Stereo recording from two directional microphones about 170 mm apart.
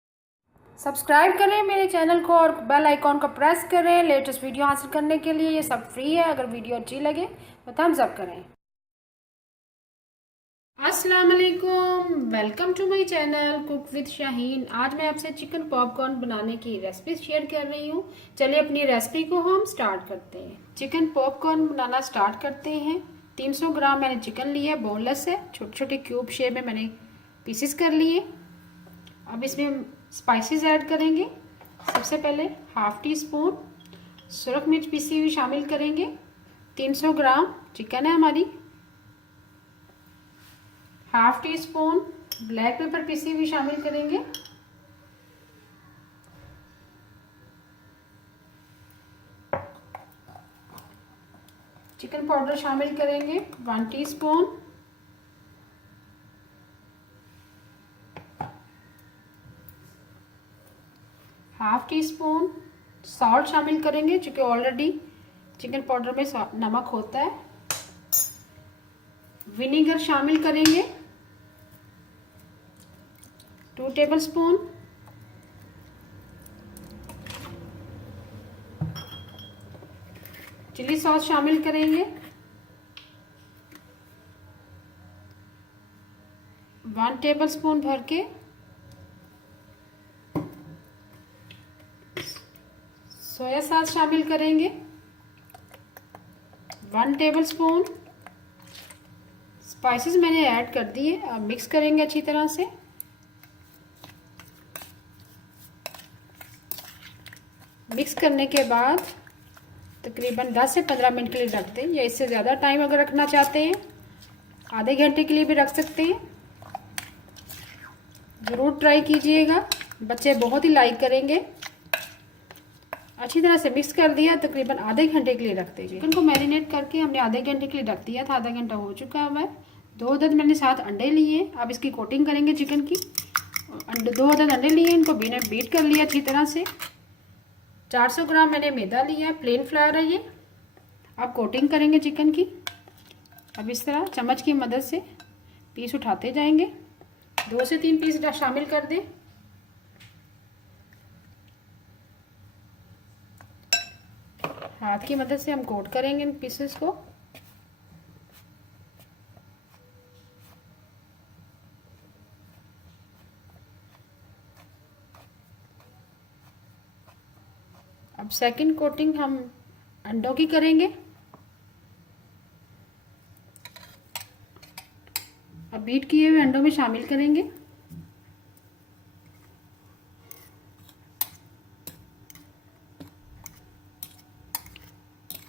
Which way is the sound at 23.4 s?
50° left (ahead or behind).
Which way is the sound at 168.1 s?
50° left (ahead or behind).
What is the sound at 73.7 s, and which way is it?
A woman's voice, 50° left (ahead or behind).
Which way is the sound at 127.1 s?
45° left (ahead or behind).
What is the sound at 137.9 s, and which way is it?
A woman's voice, 45° left (ahead or behind).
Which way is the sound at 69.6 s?
45° left (ahead or behind).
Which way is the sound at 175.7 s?
50° left (ahead or behind).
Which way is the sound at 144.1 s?
45° left (ahead or behind).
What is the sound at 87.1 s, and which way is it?
A woman's voice, 50° left (ahead or behind).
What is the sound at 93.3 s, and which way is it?
A woman's voice, 50° left (ahead or behind).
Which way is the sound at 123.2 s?
45° left (ahead or behind).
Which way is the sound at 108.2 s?
45° left (ahead or behind).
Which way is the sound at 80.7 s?
50° left (ahead or behind).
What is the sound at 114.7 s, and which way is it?
A woman's voice, 45° left (ahead or behind).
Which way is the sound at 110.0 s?
40° left (ahead or behind).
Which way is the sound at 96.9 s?
50° left (ahead or behind).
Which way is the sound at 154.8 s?
50° left (ahead or behind).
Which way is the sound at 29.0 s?
50° left (ahead or behind).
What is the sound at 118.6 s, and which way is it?
A woman's voice, 45° left (ahead or behind).